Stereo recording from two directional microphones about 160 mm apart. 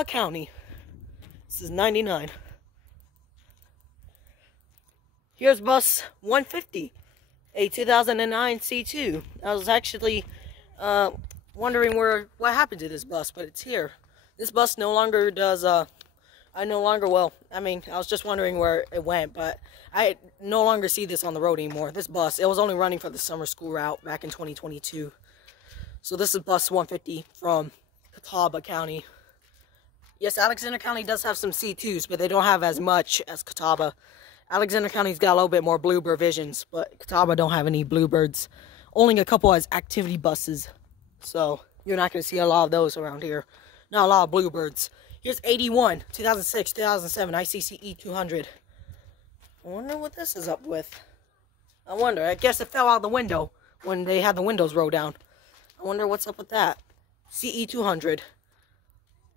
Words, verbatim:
County. This is ninety-nine. Here's bus one fifty, a two thousand nine C two. I was actually uh, wondering where what happened to this bus, but it's here. This bus no longer does. Uh, I no longer well. I mean, I was just wondering where it went, but I no longer see this on the road anymore. This bus, it was only running for the summer school route back in twenty twenty-two. So this is bus one fifty from Catawba County. Yes, Alexander County does have some C twos, but they don't have as much as Catawba. Alexander County's got a little bit more Bluebird Visions, but Catawba don't have any Bluebirds. Only a couple as activity buses. So you're not going to see a lot of those around here. Not a lot of Bluebirds. Here's eighty-one, two thousand six, two thousand seven, I C C E two hundred. I wonder what this is up with. I wonder. I guess it fell out the window when they had the windows rolled down. I wonder what's up with that. C E two hundred.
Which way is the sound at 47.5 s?
45° left (ahead or behind).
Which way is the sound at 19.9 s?
30° left (ahead or behind).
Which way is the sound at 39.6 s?
25° left (ahead or behind).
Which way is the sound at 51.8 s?
10° left (ahead or behind).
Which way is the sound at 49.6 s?
30° left (ahead or behind).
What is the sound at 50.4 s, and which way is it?
Speech, 15° left (ahead or behind).